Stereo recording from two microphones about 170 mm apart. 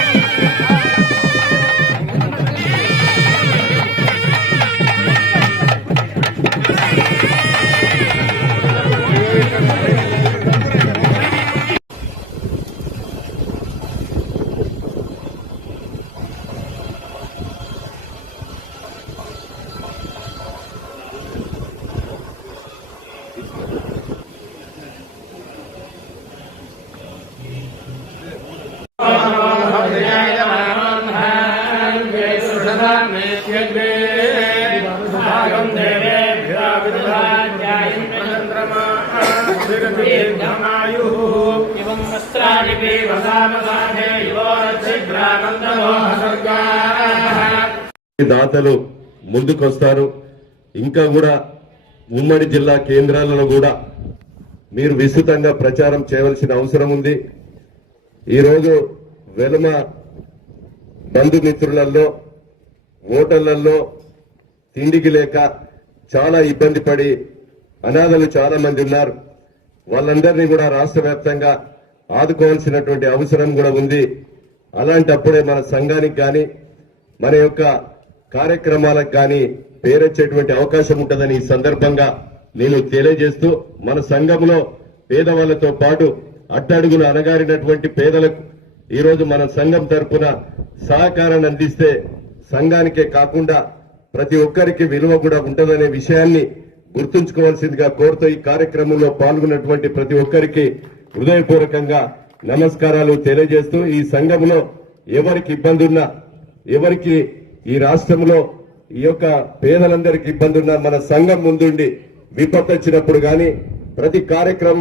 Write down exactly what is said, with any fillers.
దాతలు ముందుకొస్తారు. ఇంకా కూడా ఉమ్మడి జిల్లా కేంద్రాలను కూడా మీరు విస్తృతంగా ప్రచారం చేయవలసిన అవసరం ఉంది. ఈరోజు వెలుమ బంధుమిత్రులలో ఓటర్లలో తిండికి లేక చాలా ఇబ్బంది పడి అనాథలు చాలా మంది ఉన్నారు. వాళ్ళందరినీ కూడా రాష్ట్ర వ్యాప్తంగా ఆదుకోవాల్సినటువంటి అవసరం కూడా ఉంది. అలాంటప్పుడే మన సంఘానికి కానీ మన యొక్క కార్యక్రమాలకు కానీ పేరొచ్చేటువంటి అవకాశం ఉంటుందని ఈ సందర్భంగా నేను తెలియజేస్తూ, మన సంఘంలో పేదవాళ్లతో పాటు అట్టడుగున అనగారినటువంటి పేదలకు ఈరోజు మన సంఘం తరఫున సహకారాన్ని అందిస్తే సంఘానికే కాకుండా ప్రతి ఒక్కరికి విలువ కూడా ఉంటుందనే విషయాన్ని గుర్తుంచుకోవాల్సిందిగా కోరుతూ ఈ కార్యక్రమంలో పాల్గొన్నటువంటి ప్రతి ఒక్కరికి హృదయపూర్వకంగా నమస్కారాలు తెలియజేస్తూ, ఈ సంఘంలో ఎవరికి ఇబ్బంది ఉన్నా, ఎవరికి ఈ రాష్ట్రంలో ఈ యొక్క పేదలందరికీ ఇబ్బంది ఉన్నా మన సంఘం ముందుండి విపత్తు వచ్చినప్పుడు కానీ ప్రతి కార్యక్రమం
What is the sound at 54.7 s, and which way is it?
A man's voice, 80° left.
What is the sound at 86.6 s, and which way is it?
A man's voice, 75° left (ahead or behind).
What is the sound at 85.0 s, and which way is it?
A man's voice, 90° left.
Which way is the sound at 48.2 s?
75° left (ahead or behind).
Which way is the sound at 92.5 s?
75° left (ahead or behind).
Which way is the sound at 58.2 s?
80° left.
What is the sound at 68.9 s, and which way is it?
A man's voice, 75° left (ahead or behind).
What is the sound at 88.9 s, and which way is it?
A man's voice, 75° left (ahead or behind).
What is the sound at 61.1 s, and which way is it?
A man's voice, 75° left (ahead or behind).